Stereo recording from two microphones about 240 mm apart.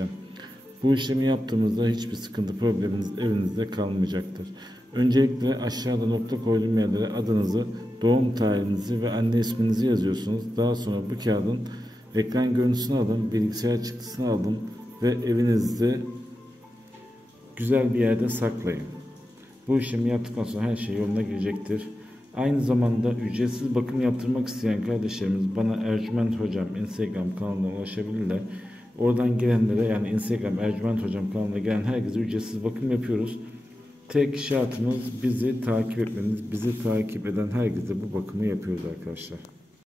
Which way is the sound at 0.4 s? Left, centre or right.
Centre.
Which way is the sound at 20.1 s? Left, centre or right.
Centre.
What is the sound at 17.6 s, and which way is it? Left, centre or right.
A man's voice, centre.